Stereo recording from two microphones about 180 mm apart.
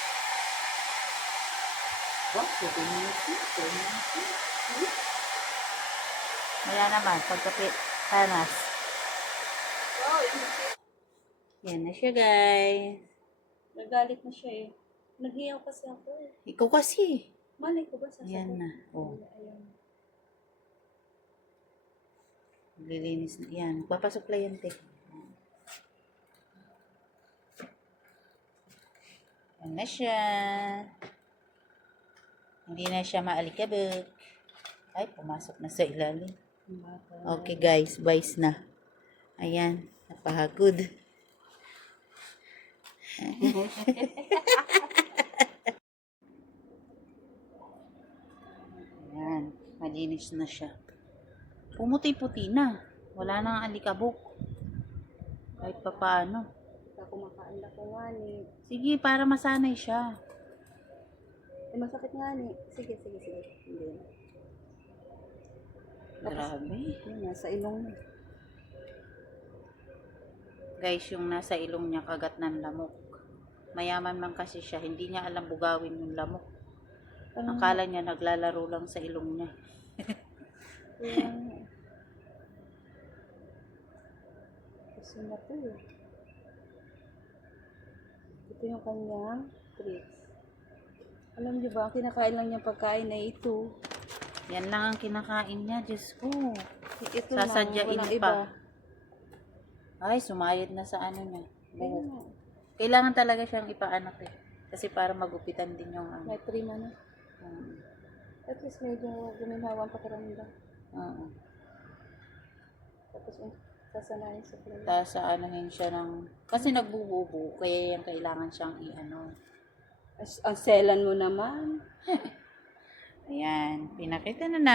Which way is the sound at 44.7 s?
55° left (ahead or behind).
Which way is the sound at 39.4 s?
50° left (ahead or behind).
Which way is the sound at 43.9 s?
55° left (ahead or behind).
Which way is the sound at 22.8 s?
55° left (ahead or behind).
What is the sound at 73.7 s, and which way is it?
A woman's voice, 5° left (ahead or behind).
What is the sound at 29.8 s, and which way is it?
Speech, centre (ahead or behind).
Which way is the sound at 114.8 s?
25° left (ahead or behind).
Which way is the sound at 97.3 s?
10° left (ahead or behind).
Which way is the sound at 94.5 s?
10° left (ahead or behind).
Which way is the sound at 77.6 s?
5° left (ahead or behind).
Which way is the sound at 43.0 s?
50° left (ahead or behind).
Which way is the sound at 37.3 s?
35° left (ahead or behind).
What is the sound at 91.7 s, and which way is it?
A woman's voice, 20° left (ahead or behind).